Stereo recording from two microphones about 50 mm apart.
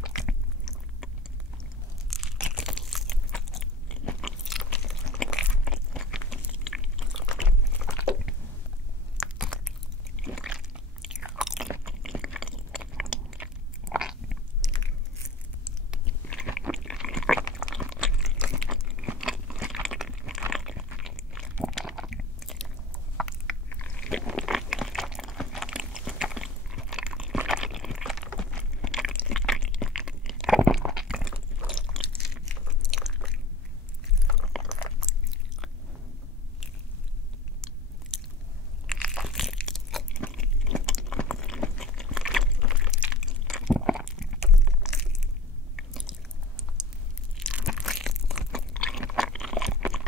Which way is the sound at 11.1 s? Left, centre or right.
Centre.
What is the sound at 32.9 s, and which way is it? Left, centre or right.
Biting, centre.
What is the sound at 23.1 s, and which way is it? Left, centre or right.
Biting, centre.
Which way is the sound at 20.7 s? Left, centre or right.
Centre.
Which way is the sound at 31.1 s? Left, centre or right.
Centre.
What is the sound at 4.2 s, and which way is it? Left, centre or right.
Biting, centre.